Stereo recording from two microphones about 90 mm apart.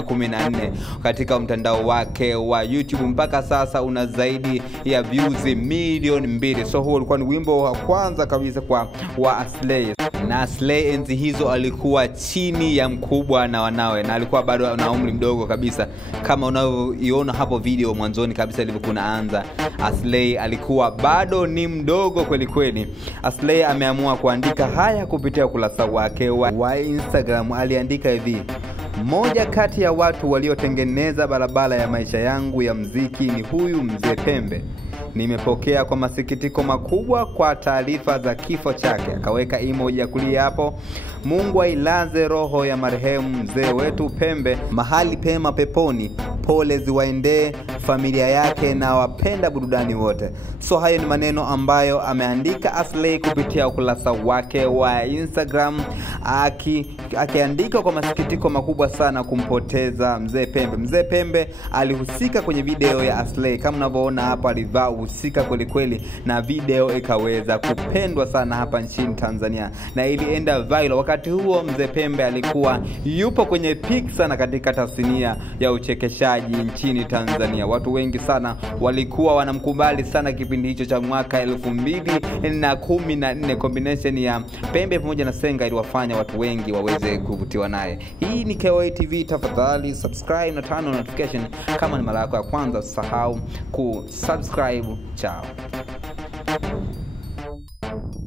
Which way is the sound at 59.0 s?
25° right (ahead or behind).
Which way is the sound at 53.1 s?
Centre (ahead or behind).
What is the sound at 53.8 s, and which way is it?
Speech, 15° right (ahead or behind).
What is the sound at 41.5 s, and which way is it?
Speech, 25° right (ahead or behind).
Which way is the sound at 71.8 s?
15° right (ahead or behind).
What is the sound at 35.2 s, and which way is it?
Speech, 20° right (ahead or behind).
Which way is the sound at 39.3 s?
20° right (ahead or behind).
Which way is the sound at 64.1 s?
30° right (ahead or behind).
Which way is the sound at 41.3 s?
5° right (ahead or behind).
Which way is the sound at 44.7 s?
40° right (ahead or behind).